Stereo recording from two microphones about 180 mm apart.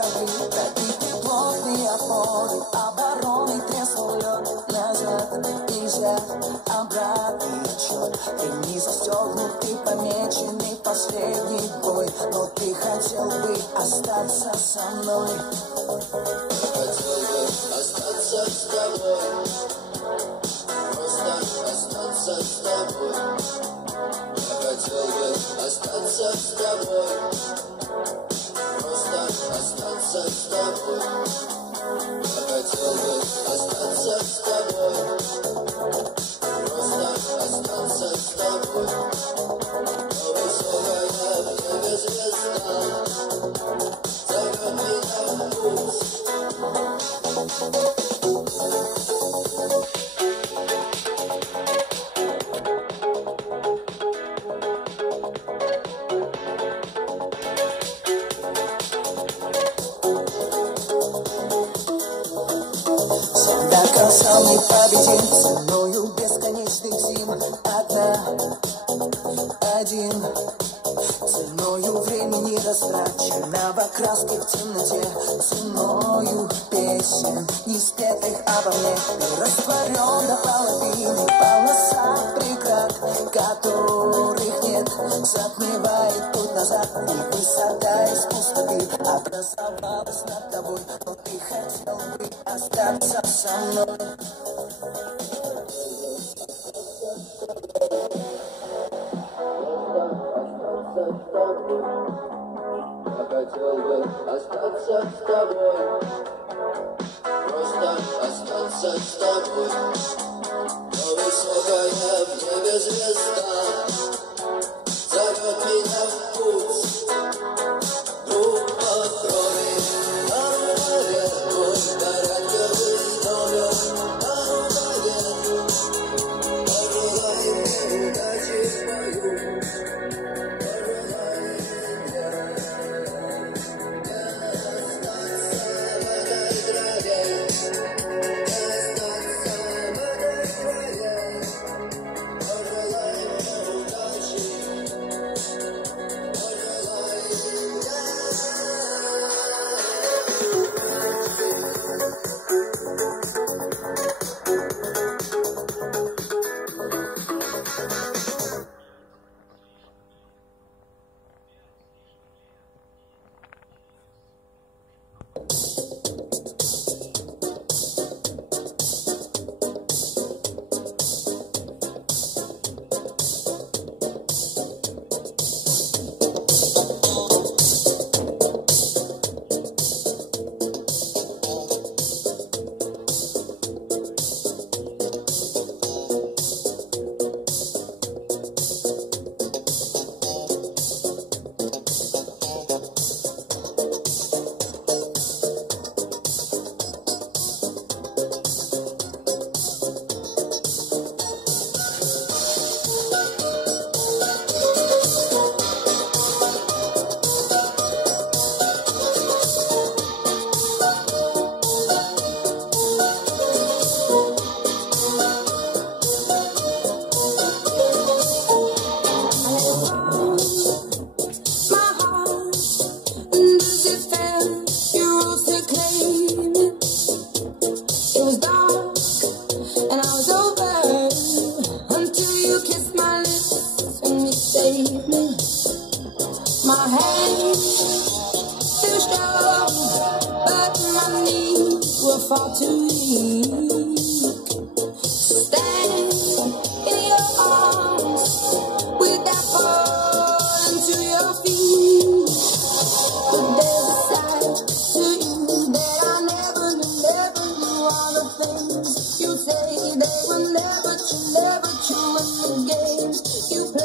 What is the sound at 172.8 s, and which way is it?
Music, 25° right (ahead or behind).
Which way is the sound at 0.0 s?
25° right (ahead or behind).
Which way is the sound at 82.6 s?
25° right (ahead or behind).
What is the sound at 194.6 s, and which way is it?
Music, 25° right (ahead or behind).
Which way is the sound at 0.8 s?
45° right (ahead or behind).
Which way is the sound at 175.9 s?
25° right (ahead or behind).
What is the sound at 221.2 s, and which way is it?
Music, 25° right (ahead or behind).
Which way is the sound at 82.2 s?
45° right (ahead or behind).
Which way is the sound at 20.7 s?
25° right (ahead or behind).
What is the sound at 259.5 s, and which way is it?
Music, 30° right (ahead or behind).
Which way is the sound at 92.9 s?
25° right (ahead or behind).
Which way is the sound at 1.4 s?
25° right (ahead or behind).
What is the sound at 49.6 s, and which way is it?
Music, 45° right (ahead or behind).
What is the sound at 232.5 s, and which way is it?
Music, 50° right (ahead or behind).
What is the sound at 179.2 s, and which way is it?
Music, 50° right (ahead or behind).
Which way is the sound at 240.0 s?
25° right (ahead or behind).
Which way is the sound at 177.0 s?
25° right (ahead or behind).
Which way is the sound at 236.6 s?
30° right (ahead or behind).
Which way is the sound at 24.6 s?
25° right (ahead or behind).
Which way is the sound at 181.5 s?
50° right (ahead or behind).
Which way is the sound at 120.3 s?
25° right (ahead or behind).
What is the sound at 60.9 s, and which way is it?
Music, 45° right (ahead or behind).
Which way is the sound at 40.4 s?
25° right (ahead or behind).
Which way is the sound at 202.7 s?
50° right (ahead or behind).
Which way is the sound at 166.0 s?
25° right (ahead or behind).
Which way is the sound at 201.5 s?
25° right (ahead or behind).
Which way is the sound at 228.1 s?
25° right (ahead or behind).